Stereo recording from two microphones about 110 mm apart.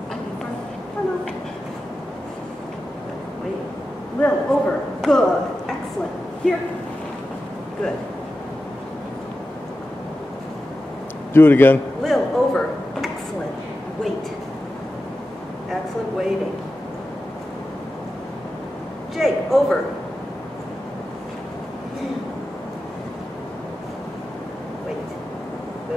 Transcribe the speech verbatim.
Come on. Wait. Lil, over. Good. Excellent. Here. Good. Do it again. Lil, over. Excellent. Wait. Excellent waiting. Jake, over. Wait.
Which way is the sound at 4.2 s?
10° left (ahead or behind).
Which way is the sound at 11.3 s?
20° left (ahead or behind).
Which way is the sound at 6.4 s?
5° left (ahead or behind).